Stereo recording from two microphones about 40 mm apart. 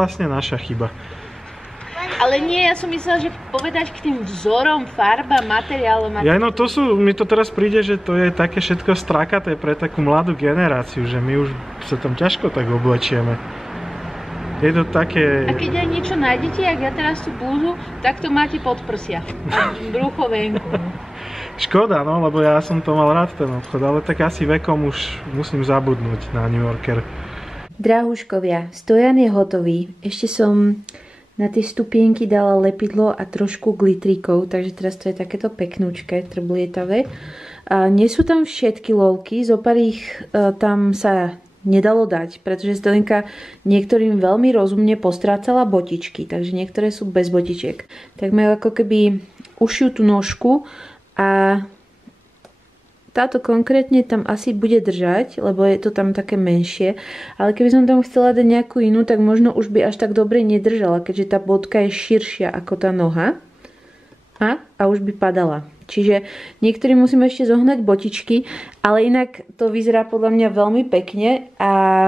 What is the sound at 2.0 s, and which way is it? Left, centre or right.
A woman's voice, centre.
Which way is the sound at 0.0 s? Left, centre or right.
Centre.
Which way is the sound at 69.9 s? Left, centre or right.
Centre.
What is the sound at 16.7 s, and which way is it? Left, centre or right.
A man's voice, centre.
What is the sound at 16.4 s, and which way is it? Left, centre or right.
A woman's voice, left.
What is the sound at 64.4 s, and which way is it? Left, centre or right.
Speech, centre.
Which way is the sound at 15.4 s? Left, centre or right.
Centre.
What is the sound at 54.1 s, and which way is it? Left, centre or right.
Speech, centre.